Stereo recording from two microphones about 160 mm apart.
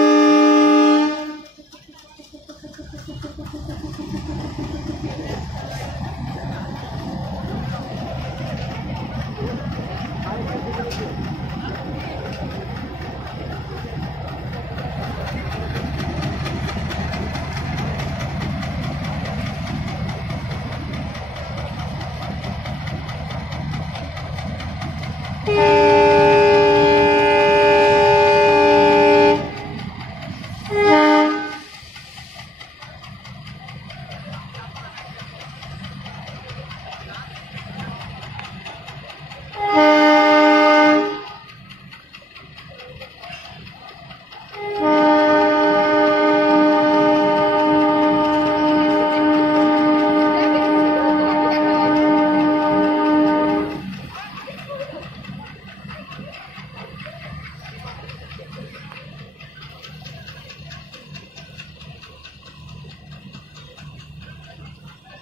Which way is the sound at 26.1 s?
5° right (ahead or behind).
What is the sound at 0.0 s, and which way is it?
Music, 80° left.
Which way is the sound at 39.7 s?
5° left (ahead or behind).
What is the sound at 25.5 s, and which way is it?
Vehicle, 5° left (ahead or behind).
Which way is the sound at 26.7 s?
30° right (ahead or behind).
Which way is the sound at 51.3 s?
15° left (ahead or behind).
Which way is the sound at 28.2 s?
5° right (ahead or behind).